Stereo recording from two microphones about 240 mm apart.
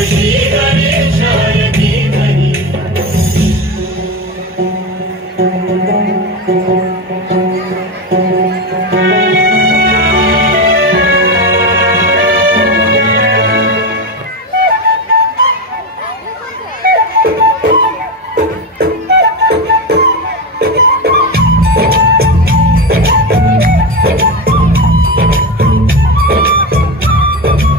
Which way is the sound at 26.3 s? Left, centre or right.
Right.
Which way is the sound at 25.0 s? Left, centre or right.
Right.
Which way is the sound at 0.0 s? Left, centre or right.
Right.